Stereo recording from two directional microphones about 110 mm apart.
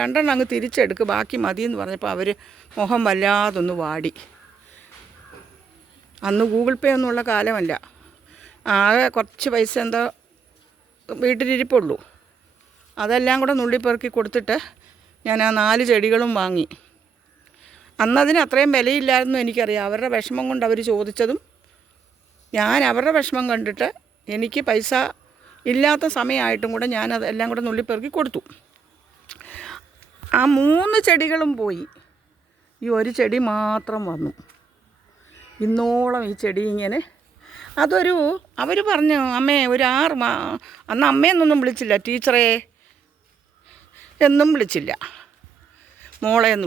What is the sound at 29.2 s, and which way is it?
Whispering, 10° left (ahead or behind).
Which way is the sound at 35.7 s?
5° left (ahead or behind).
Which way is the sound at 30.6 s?
10° left (ahead or behind).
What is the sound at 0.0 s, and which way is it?
Speech, centre (ahead or behind).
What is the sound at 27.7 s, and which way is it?
A woman's voice, 10° right (ahead or behind).